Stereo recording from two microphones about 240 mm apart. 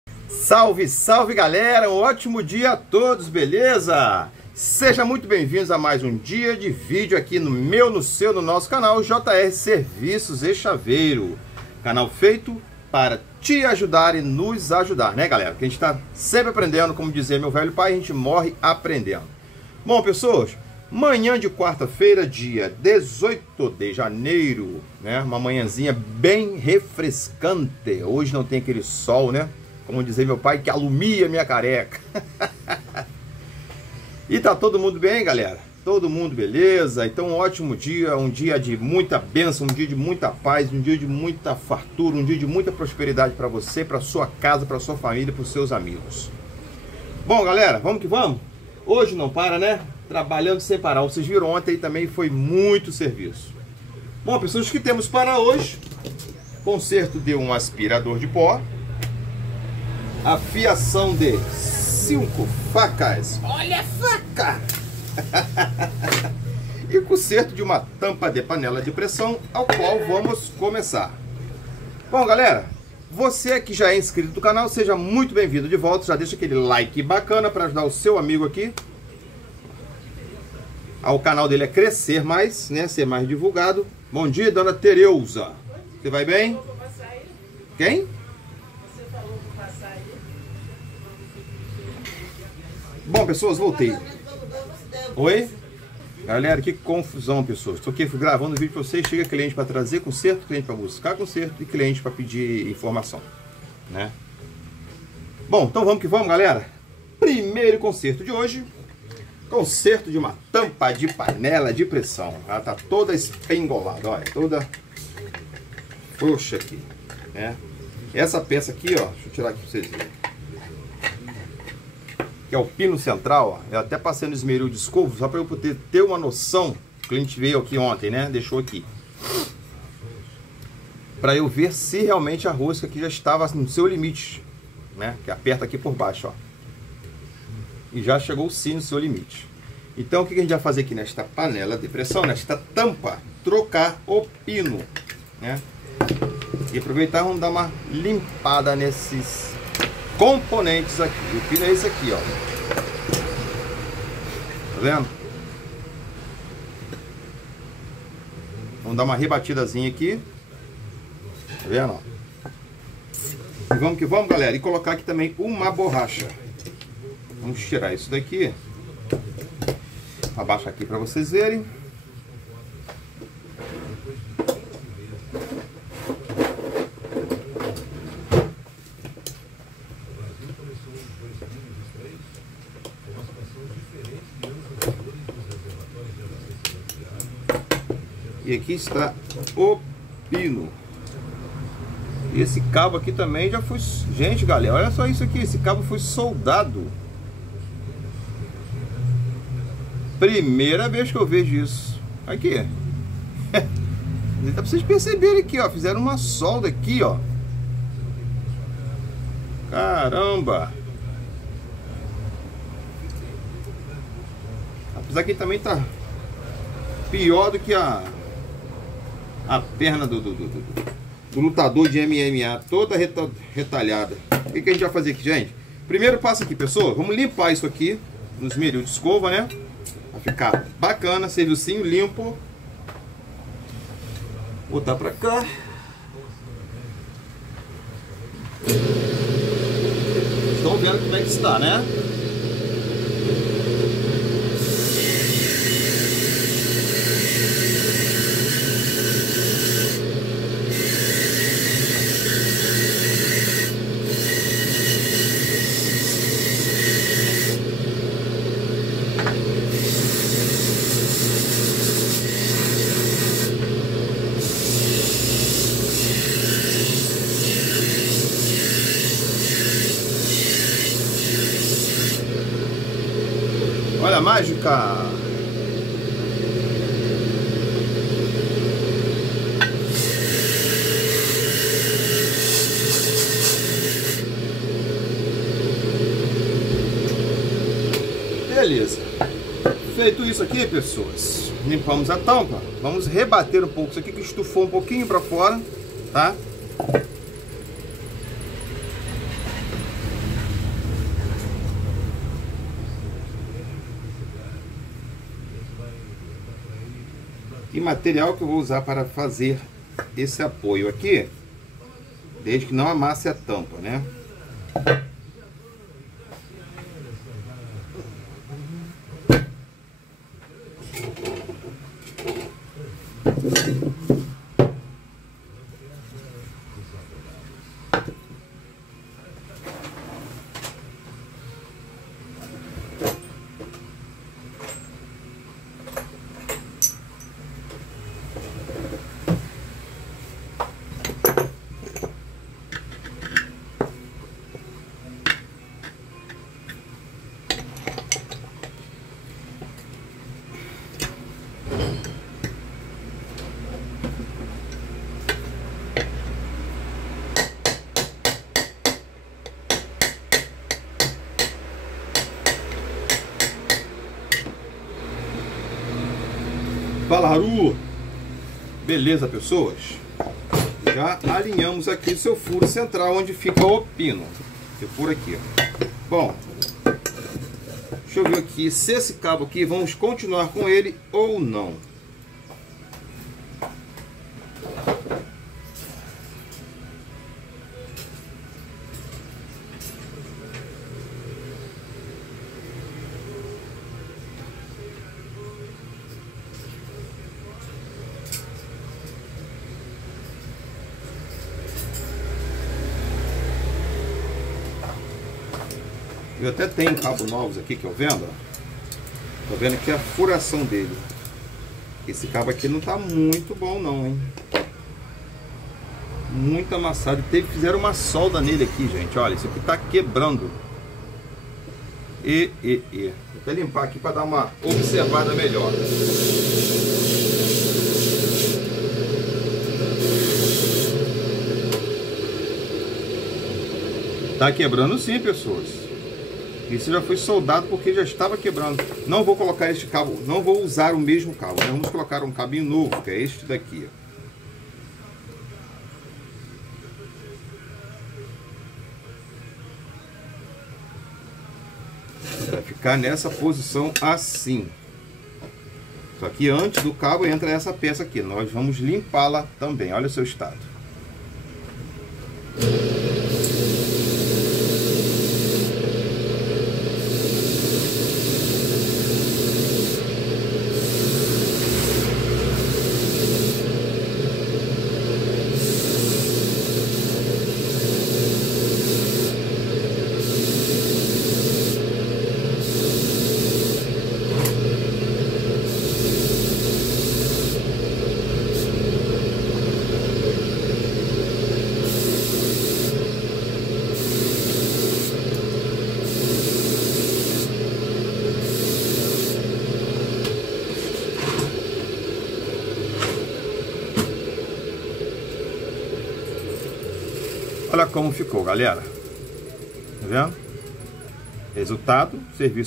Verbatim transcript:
Salve, salve galera, um ótimo dia a todos, beleza? Sejam muito bem-vindos a mais um dia de vídeo aqui no meu, no seu, no nosso canal J R Serviços e Chaveiro. Canal feito para te ajudar e nos ajudar, né galera? Porque a gente está sempre aprendendo, como dizia meu velho pai, a gente morre aprendendo. Bom pessoas, manhã de quarta-feira, dia dezoito de janeiro, né? Uma manhãzinha bem refrescante. Hoje não tem aquele sol, né? Como dizia meu pai, que alumia minha careca. E tá todo mundo bem, galera? Todo mundo beleza? Então um ótimo dia, um dia de muita bênção, um dia de muita paz, um dia de muita fartura, um dia de muita prosperidade para você, para sua casa, para sua família, para os seus amigos. Bom, galera, vamos que vamos? Hoje não para, né? Trabalhando sem parar. Vocês viram ontem também foi muito serviço. Bom, pessoas, o que temos para hoje? Conserto de um aspirador de pó. Afiação de cinco facas. Olha a faca! E conserto de uma tampa de panela de pressão, ao qual vamos começar. Bom, galera, você que já é inscrito no canal, seja muito bem-vindo de volta. Já deixa aquele like bacana para ajudar o seu amigo aqui. O canal dele é crescer mais, né? Ser mais divulgado. Bom dia, dona Tereuza. Você vai bem? Quem? Bom, pessoas, voltei. Oi? Galera, que confusão, pessoas. Estou aqui gravando vídeo para vocês. Chega cliente para trazer conserto, cliente para buscar conserto e cliente para pedir informação, né? Bom, então vamos que vamos, galera. Primeiro conserto de hoje. Conserto de uma tampa de panela de pressão. Ela tá toda espengolada, olha. Toda frouxa aqui, né? Essa peça aqui, ó. Deixa eu tirar aqui para vocês verem. Que é o pino central, ó. Eu até passei no esmeril de escova, só para eu poder ter uma noção. O cliente veio aqui ontem, né? Deixou aqui. Para eu ver se realmente a rosca aqui já estava no seu limite, né? Que aperta aqui por baixo, ó. E já chegou sim no seu limite. Então o que a gente vai fazer aqui nesta panela de pressão, nesta tampa? Trocar o pino, né? E aproveitar, vamos dar uma limpada nesses componentes aqui. O pino é esse aqui, ó. Tá vendo? Vamos dar uma rebatidazinha aqui. Tá vendo? E vamos que vamos, galera. E colocar aqui também uma borracha. Vamos tirar isso daqui. Abaixa aqui para vocês verem. E aqui está o pino. E esse cabo aqui também já foi... Gente, galera, olha só isso aqui. Esse cabo foi soldado. Primeira vez que eu vejo isso. Aqui. Dá pra vocês perceberem aqui, ó. Fizeram uma solda aqui, ó. Caramba. Apesar que também tá pior do que a... A perna do, do, do, do, do lutador de M M A, toda reta, retalhada. O que, que a gente vai fazer aqui, gente? Primeiro passo aqui, pessoal. Vamos limpar isso aqui no esmeril de escova, né? Vai ficar bacana, serviço limpo. Botar pra cá. Estão vendo como é que está, né? Olha a mágica! Beleza. Feito isso aqui, pessoas, limpamos a tampa. Vamos rebater um pouco isso aqui que estufou um pouquinho para fora, tá? E material que eu vou usar para fazer esse apoio aqui, desde que não amasse a tampa, né? Falaru! Beleza, pessoas? Já alinhamos aqui o seu furo central onde fica o pino. Você fura aqui, ó. Bom, deixa eu ver aqui se esse cabo aqui vamos continuar com ele ou não. Eu até tenho cabos novos aqui que eu vendo, ó. Tô vendo aqui a furação dele. Esse cabo aqui não tá muito bom não, hein? Muito amassado. Teve, fizeram uma solda nele aqui, gente. Olha, isso aqui tá quebrando. E, e, e. Vou até limpar aqui para dar uma observada melhor. Tá quebrando sim, pessoas. Isso já foi soldado porque já estava quebrando. Não vou colocar este cabo, não vou usar o mesmo cabo, né? Vamos colocar um cabinho novo, que é este daqui, ó. Vai ficar nessa posição assim. Só que antes do cabo entra essa peça aqui. Nós vamos limpá-la também. Olha o seu estado. Olha como ficou, galera. Tá vendo? Resultado, serviço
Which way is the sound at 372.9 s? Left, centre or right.
Centre.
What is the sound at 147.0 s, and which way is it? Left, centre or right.
Speech, centre.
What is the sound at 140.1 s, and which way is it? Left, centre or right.
Speech, centre.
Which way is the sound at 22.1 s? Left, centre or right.
Centre.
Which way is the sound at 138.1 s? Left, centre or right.
Centre.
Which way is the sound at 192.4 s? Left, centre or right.
Centre.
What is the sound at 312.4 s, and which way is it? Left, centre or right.
Speech, centre.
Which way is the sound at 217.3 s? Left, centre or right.
Centre.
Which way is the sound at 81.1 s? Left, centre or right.
Centre.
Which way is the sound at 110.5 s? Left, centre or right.
Centre.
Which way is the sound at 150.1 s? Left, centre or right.
Centre.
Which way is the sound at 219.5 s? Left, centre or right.
Centre.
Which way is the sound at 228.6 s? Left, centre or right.
Centre.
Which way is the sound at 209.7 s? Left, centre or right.
Centre.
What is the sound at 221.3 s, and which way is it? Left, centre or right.
Speech, centre.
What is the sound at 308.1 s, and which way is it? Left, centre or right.
Speech, centre.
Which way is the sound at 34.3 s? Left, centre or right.
Centre.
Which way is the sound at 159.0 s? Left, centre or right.
Centre.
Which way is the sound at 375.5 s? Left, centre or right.
Centre.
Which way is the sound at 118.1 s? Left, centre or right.
Centre.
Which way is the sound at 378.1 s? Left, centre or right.
Centre.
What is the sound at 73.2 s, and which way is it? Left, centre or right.
Speech, centre.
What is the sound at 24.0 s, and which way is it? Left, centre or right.
A man's voice, centre.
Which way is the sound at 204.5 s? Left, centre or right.
Centre.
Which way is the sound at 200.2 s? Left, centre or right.
Centre.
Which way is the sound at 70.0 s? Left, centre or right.
Centre.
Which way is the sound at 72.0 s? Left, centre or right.
Centre.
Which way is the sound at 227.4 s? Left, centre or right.
Right.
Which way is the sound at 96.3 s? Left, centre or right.
Centre.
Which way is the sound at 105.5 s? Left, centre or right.
Centre.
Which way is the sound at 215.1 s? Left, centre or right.
Centre.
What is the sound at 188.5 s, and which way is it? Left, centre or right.
Speech, centre.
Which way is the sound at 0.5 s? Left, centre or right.
Centre.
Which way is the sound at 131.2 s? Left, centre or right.
Centre.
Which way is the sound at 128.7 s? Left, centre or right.
Centre.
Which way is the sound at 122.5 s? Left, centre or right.
Centre.